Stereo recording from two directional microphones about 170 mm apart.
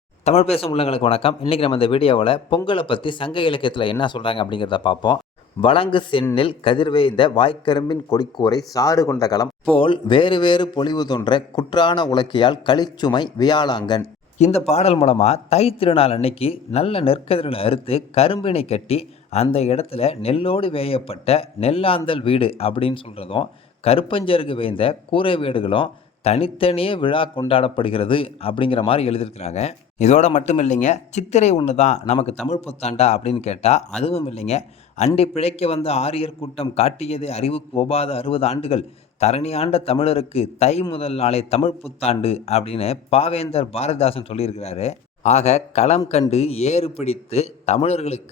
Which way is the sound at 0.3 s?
40° left (ahead or behind).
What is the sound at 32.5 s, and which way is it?
A man's voice, 40° left (ahead or behind).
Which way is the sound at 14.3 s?
40° left (ahead or behind).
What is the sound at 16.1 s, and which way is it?
Speech, 35° left (ahead or behind).